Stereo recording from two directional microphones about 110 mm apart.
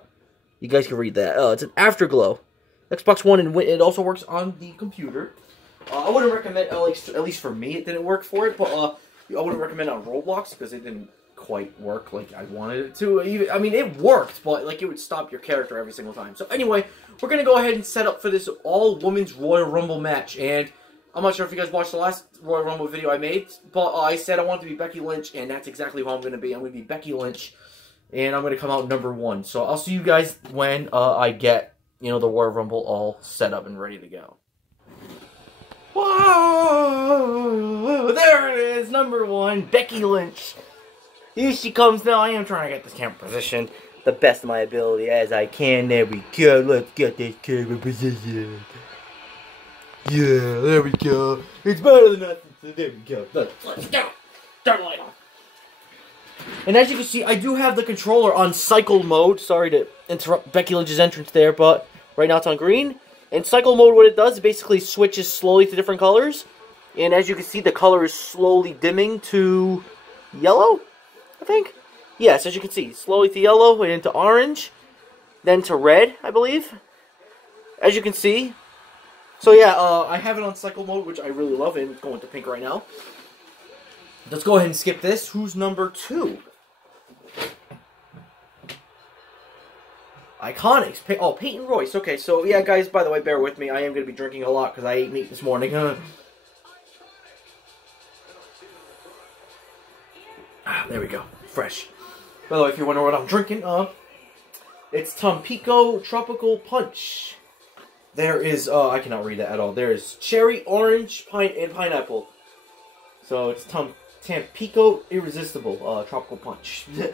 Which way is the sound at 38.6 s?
45° right (ahead or behind).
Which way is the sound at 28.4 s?
20° right (ahead or behind).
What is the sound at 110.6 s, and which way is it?
Speech, 15° right (ahead or behind).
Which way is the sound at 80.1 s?
20° right (ahead or behind).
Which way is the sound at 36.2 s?
25° right (ahead or behind).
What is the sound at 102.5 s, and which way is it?
Speech, 10° right (ahead or behind).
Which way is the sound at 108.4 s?
25° right (ahead or behind).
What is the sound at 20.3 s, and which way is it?
Speech, 40° right (ahead or behind).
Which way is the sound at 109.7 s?
35° right (ahead or behind).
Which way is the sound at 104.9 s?
15° right (ahead or behind).